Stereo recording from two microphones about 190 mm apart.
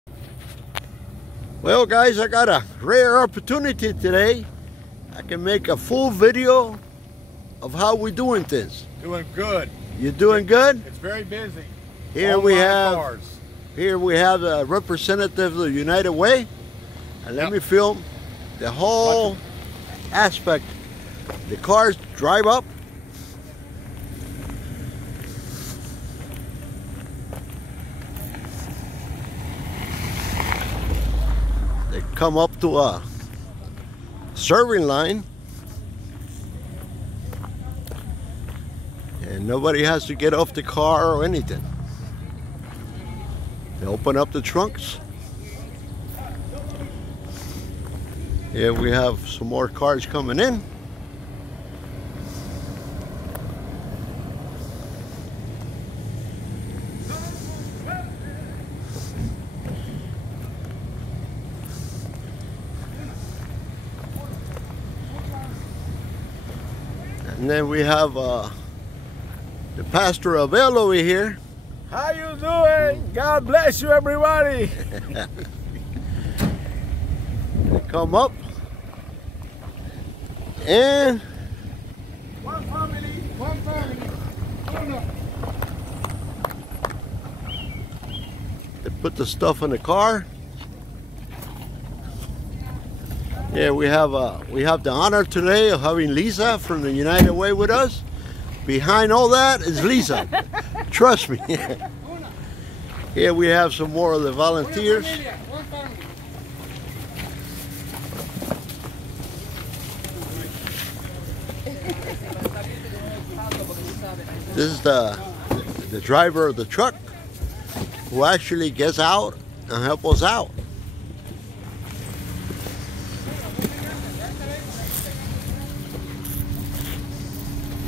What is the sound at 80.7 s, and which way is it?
Speech, centre (ahead or behind).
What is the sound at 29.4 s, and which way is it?
Boat, 45° right (ahead or behind).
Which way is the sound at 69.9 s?
Centre (ahead or behind).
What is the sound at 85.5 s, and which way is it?
Clip-clop, 20° left (ahead or behind).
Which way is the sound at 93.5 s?
Centre (ahead or behind).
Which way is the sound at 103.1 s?
5° right (ahead or behind).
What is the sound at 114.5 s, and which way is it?
Speech, centre (ahead or behind).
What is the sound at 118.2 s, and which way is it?
Speech, centre (ahead or behind).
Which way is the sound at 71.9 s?
10° right (ahead or behind).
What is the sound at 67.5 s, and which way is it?
Speech, centre (ahead or behind).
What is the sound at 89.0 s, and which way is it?
Speech, centre (ahead or behind).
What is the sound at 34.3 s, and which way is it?
Speech, centre (ahead or behind).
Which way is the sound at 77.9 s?
5° right (ahead or behind).